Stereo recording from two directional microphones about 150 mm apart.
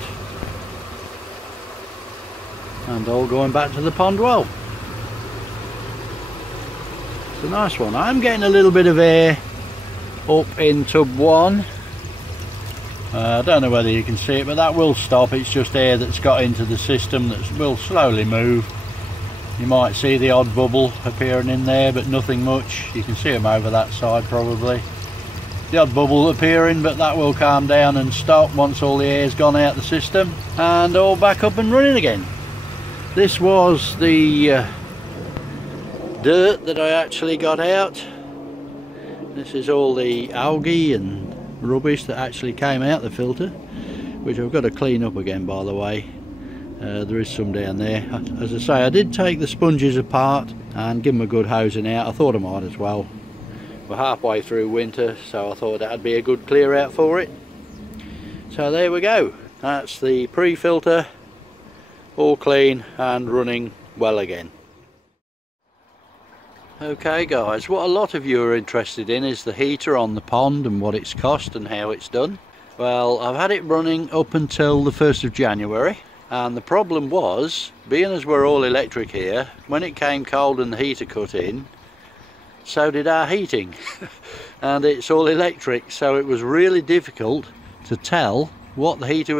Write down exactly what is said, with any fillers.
And all going back to the pond well. It's a nice one. I'm getting a little bit of air up in tub one. Uh, I don't know whether you can see it, but that will stop. It's just air that's got into the system that will slowly move. You might see the odd bubble appearing in there, but nothing much. You can see them over that side probably. The odd bubble appearing, but that will calm down and stop once all the air's gone out the system, and all back up and running again. This was the uh, dirt that I actually got out. This is all the algae and rubbish that actually came out the filter, which I've got to clean up again, by the way. Uh, there is some down there. As I say, I did take the sponges apart and give them a good hosing out. I thought I might as well. We're halfway through winter, so I thought that'd be a good clear out for it. So there we go. That's the pre-filter, all clean and running well again. Okay guys, what a lot of you are interested in is the heater on the pond and what it's cost and how it's done. Well, I've had it running up until the first of January, and the problem was, being as we're all electric here, when it came cold and the heater cut in, so did our heating. And it's all electric, so it was really difficult to tell what the heater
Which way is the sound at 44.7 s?
Centre (ahead or behind).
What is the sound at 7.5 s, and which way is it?
A man's voice, 5° left (ahead or behind).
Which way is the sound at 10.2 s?
10° left (ahead or behind).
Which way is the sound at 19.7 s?
10° left (ahead or behind).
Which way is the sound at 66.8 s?
Centre (ahead or behind).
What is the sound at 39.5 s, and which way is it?
Speech, 5° left (ahead or behind).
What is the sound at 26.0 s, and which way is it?
Speech, 10° left (ahead or behind).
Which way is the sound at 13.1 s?
10° left (ahead or behind).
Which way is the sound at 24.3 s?
20° left (ahead or behind).